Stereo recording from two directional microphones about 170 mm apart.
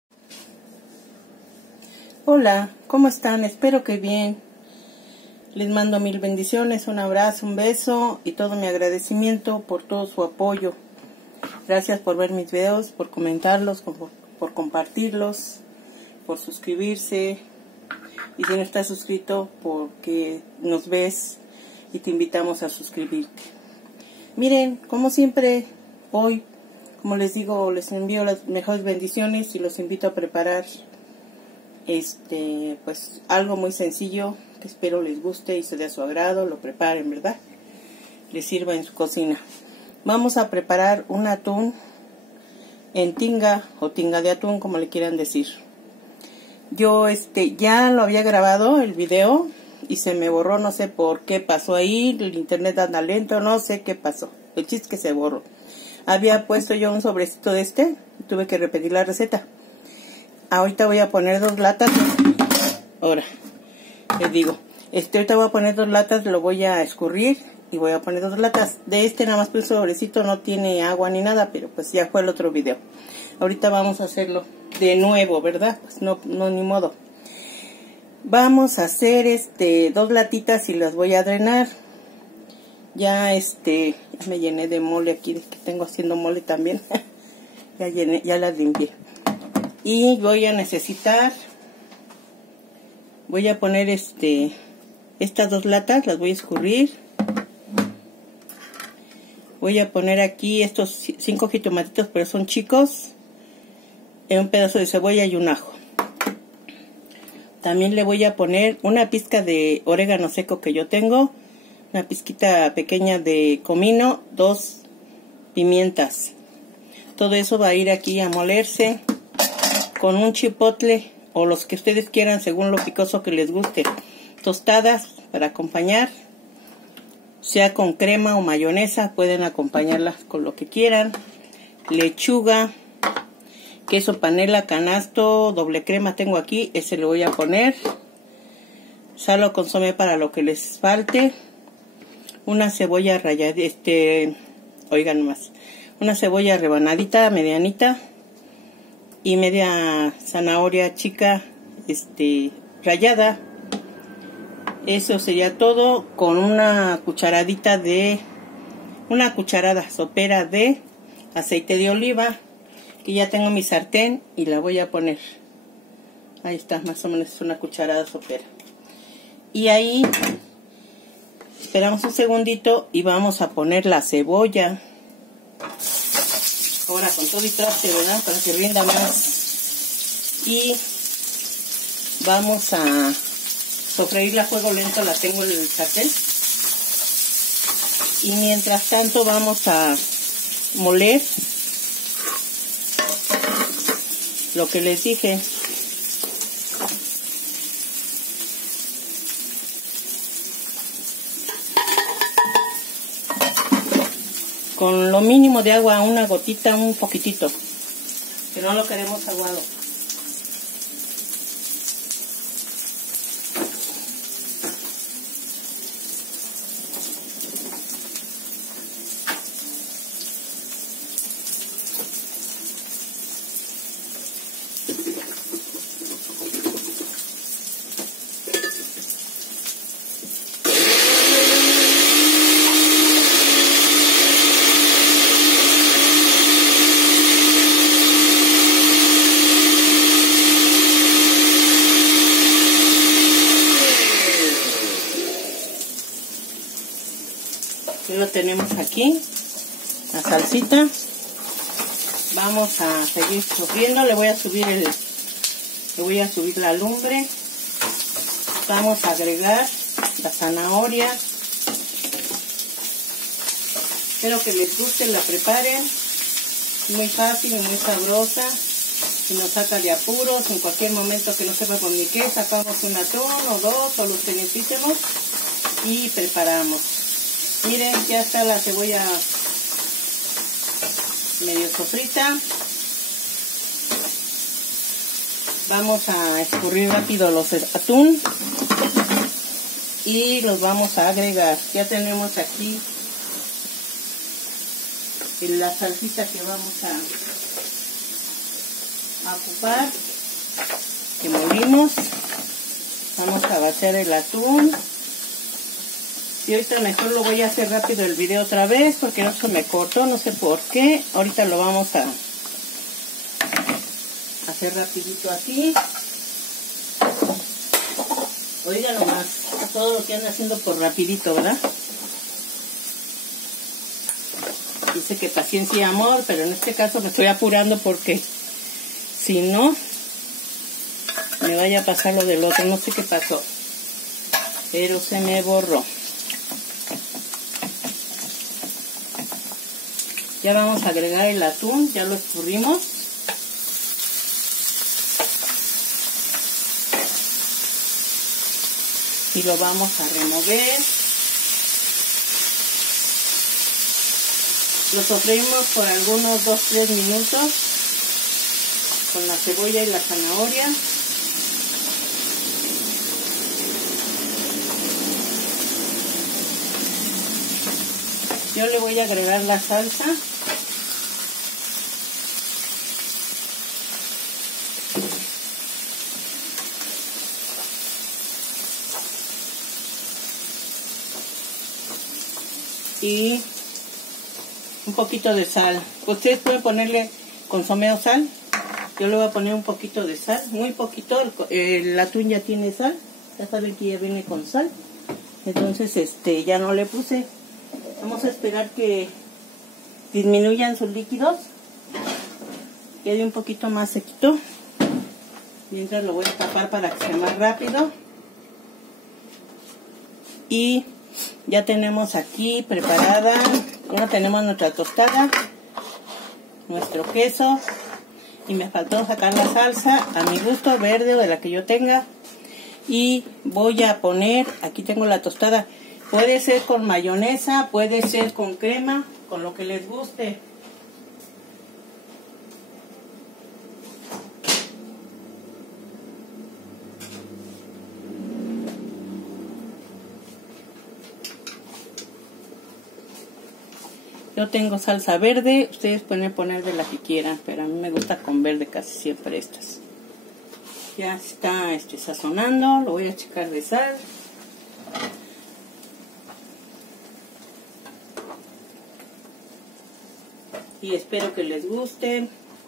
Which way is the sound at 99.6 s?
45° left (ahead or behind).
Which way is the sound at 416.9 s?
40° left (ahead or behind).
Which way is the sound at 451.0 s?
45° left (ahead or behind).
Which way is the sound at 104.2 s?
45° left (ahead or behind).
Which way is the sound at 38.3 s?
45° left (ahead or behind).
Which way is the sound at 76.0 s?
15° left (ahead or behind).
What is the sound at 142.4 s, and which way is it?
Speech, 40° left (ahead or behind).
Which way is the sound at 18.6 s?
15° left (ahead or behind).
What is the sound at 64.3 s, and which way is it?
Speech, 30° left (ahead or behind).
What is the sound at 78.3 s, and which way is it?
Speech, 15° left (ahead or behind).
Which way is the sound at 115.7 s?
45° left (ahead or behind).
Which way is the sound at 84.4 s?
25° left (ahead or behind).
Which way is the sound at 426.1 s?
50° left (ahead or behind).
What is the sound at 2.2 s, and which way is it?
Speech, 15° left (ahead or behind).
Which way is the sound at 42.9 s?
25° left (ahead or behind).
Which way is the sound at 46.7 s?
15° left (ahead or behind).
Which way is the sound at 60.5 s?
15° left (ahead or behind).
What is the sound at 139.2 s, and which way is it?
Speech, 40° left (ahead or behind).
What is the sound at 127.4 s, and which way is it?
Speech, 35° left (ahead or behind).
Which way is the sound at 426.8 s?
30° left (ahead or behind).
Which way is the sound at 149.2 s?
45° left (ahead or behind).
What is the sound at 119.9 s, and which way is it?
Speech, 40° left (ahead or behind).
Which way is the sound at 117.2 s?
45° left (ahead or behind).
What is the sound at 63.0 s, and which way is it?
Speech, 50° left (ahead or behind).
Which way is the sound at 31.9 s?
20° left (ahead or behind).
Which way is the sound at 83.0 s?
25° left (ahead or behind).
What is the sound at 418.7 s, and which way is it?
Speech, 45° left (ahead or behind).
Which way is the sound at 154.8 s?
45° left (ahead or behind).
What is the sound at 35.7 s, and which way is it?
Speech, 25° left (ahead or behind).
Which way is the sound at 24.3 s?
20° left (ahead or behind).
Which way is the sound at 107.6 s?
45° left (ahead or behind).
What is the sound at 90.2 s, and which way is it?
Speech, 40° left (ahead or behind).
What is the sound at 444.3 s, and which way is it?
Speech, 45° left (ahead or behind).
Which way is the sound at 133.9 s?
30° left (ahead or behind).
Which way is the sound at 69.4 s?
20° left (ahead or behind).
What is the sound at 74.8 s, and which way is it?
Speech, 50° left (ahead or behind).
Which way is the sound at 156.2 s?
20° left (ahead or behind).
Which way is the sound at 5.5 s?
30° left (ahead or behind).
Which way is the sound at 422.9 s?
35° left (ahead or behind).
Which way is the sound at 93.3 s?
45° left (ahead or behind).